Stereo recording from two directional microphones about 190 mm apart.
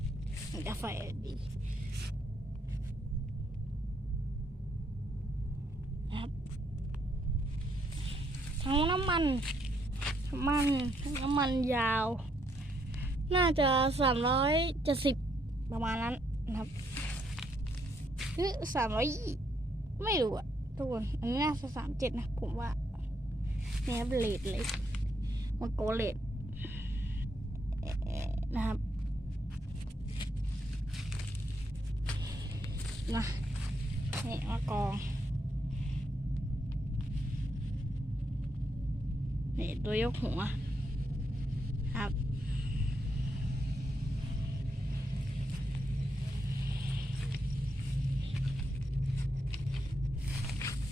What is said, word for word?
Raffaelli.นะครับถังน้ำมันน้ำมันน้ำมันยาวน่าจะสามร้อยเจ็ดสิบประมาณนั้นนะครับหรือสามร้อยไม่รู้อะทุกคนอันนี้น่าจะสามเจ็ดนะผมว่าเนี่ยเลดเลยมันโกเลดนะครับนะนี่มากองนี่ตัวยกหัวครับ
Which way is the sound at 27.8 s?
15° right (ahead or behind).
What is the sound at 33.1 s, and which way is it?
A woman's voice, 15° right (ahead or behind).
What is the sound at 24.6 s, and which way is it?
Speech, centre (ahead or behind).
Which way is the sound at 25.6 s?
15° right (ahead or behind).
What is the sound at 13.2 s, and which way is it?
A woman's voice, 30° right (ahead or behind).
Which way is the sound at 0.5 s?
15° right (ahead or behind).